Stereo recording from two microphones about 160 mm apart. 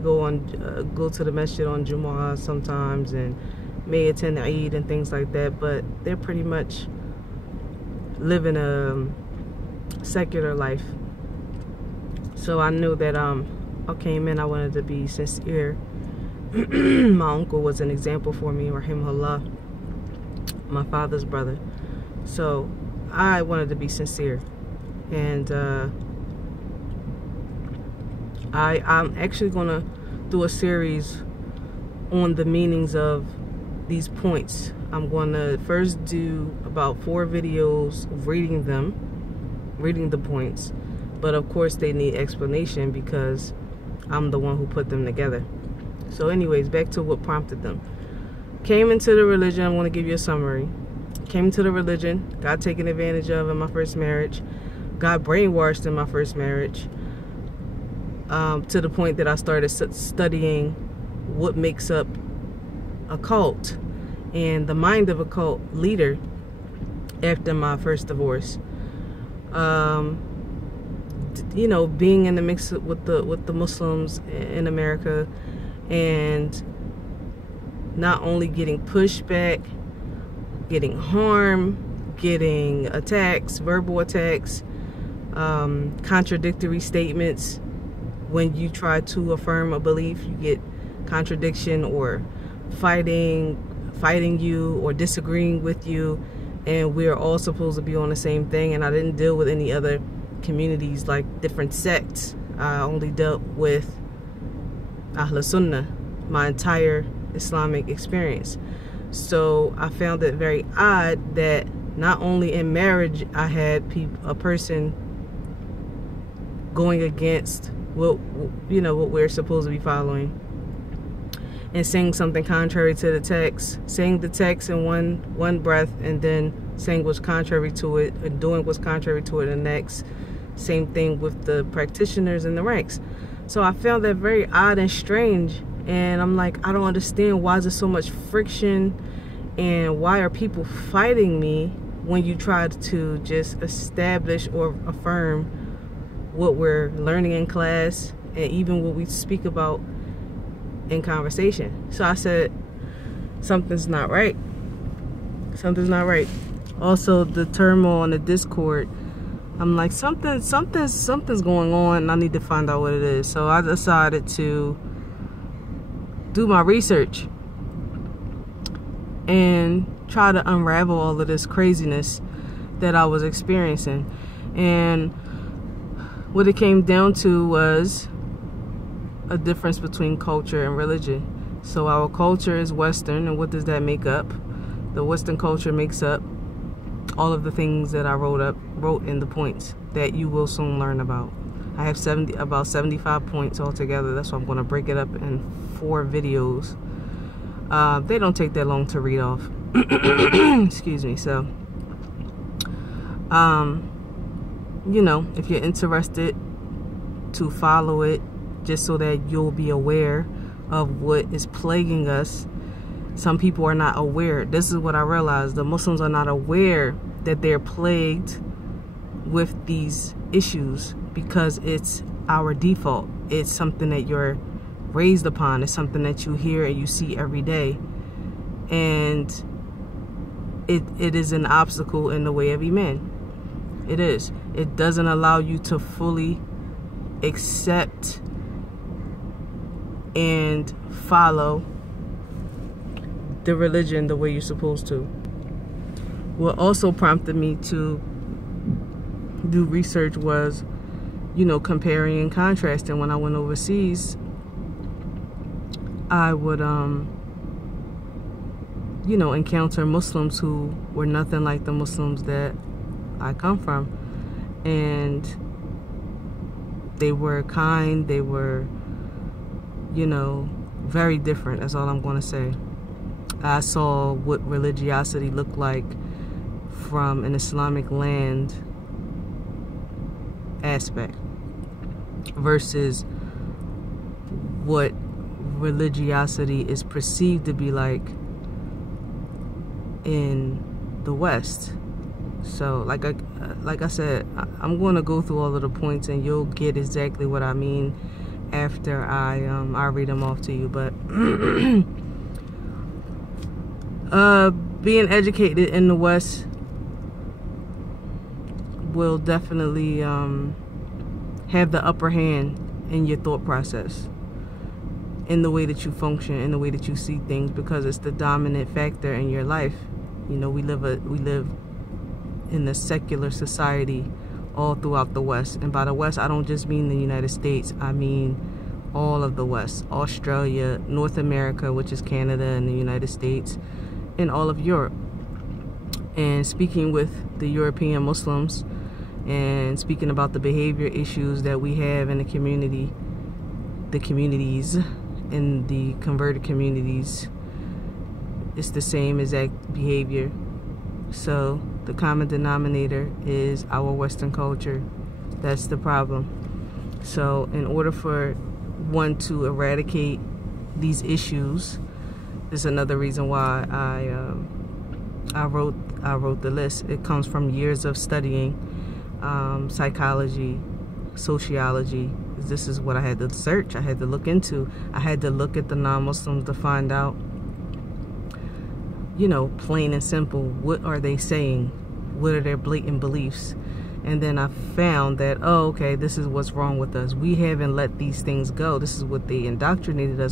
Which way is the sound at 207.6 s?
10° left (ahead or behind).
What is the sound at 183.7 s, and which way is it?
Speech, 10° left (ahead or behind).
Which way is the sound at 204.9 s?
15° left (ahead or behind).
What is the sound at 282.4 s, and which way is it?
Speech, 5° left (ahead or behind).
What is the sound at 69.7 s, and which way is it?
Speech, 5° left (ahead or behind).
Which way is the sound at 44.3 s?
10° right (ahead or behind).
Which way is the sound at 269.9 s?
5° left (ahead or behind).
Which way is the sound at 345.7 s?
5° left (ahead or behind).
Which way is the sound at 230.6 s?
10° left (ahead or behind).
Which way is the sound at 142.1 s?
5° left (ahead or behind).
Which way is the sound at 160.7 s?
5° left (ahead or behind).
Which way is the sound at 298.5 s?
5° left (ahead or behind).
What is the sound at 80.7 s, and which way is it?
Speech, 5° left (ahead or behind).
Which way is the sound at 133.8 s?
5° left (ahead or behind).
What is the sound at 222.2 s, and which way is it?
Speech, 10° left (ahead or behind).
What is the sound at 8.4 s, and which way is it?
Speech, 5° right (ahead or behind).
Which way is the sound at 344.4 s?
5° left (ahead or behind).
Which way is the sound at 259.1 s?
5° left (ahead or behind).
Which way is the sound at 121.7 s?
Centre (ahead or behind).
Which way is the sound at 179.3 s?
10° left (ahead or behind).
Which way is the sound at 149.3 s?
5° left (ahead or behind).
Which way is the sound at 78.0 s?
Centre (ahead or behind).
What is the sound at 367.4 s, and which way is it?
Speech, 5° left (ahead or behind).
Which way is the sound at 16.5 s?
Centre (ahead or behind).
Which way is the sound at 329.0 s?
5° left (ahead or behind).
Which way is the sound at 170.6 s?
10° left (ahead or behind).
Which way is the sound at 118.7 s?
Centre (ahead or behind).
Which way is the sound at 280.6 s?
5° left (ahead or behind).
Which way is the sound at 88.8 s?
Centre (ahead or behind).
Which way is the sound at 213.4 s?
10° left (ahead or behind).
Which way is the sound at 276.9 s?
5° left (ahead or behind).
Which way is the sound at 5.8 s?
5° left (ahead or behind).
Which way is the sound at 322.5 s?
5° left (ahead or behind).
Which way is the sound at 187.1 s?
10° left (ahead or behind).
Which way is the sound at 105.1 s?
5° left (ahead or behind).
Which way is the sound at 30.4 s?
5° left (ahead or behind).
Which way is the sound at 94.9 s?
Centre (ahead or behind).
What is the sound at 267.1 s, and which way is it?
Speech, 5° left (ahead or behind).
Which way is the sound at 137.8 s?
5° left (ahead or behind).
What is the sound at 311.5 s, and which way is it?
Speech, 5° left (ahead or behind).